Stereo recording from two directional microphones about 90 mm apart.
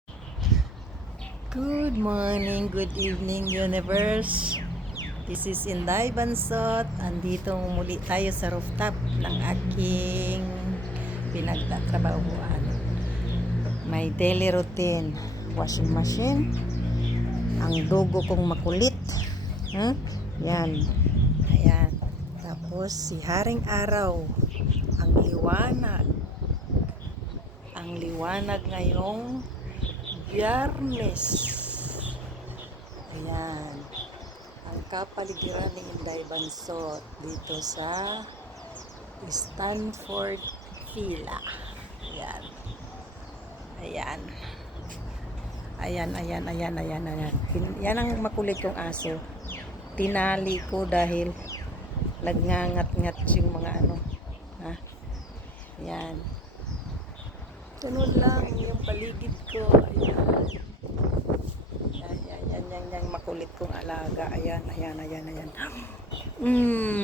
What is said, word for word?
Good morning, good evening universe. This is Inday Bansot. Andito muli tayo sa rooftop ng aking pinagtatrabahuan. My daily routine, washing machine, ang dugo kong makulit. Huh? Yan. Ayan. Tapos si Haring Araw, ang liwanag. Ang liwanag ngayong Biyernes. Ayan. Ang kapaligiran ni Inday Bansot dito sa Stanford Villa. Ayan. Ayan. Ayan, ayan, ayan, ayan, ayan. Yan ang makulit kong aso. Tinali ko dahil nagngangat-ngat yung mga ano. Ha? Ayan. Tunod lang yung paligid ko. Ayan. Ayan, yan, yan, yan, yan. Makulit kong alaga. Ayan, ayan, ayan, ayan. Mm.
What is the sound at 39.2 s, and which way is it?
Speech, 45° right (ahead or behind).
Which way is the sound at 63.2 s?
5° right (ahead or behind).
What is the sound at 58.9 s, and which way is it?
Speech, 25° right (ahead or behind).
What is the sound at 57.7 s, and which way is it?
Speech, 40° right (ahead or behind).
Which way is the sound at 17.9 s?
30° left (ahead or behind).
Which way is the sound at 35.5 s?
50° right (ahead or behind).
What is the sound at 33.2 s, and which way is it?
Speech, 30° right (ahead or behind).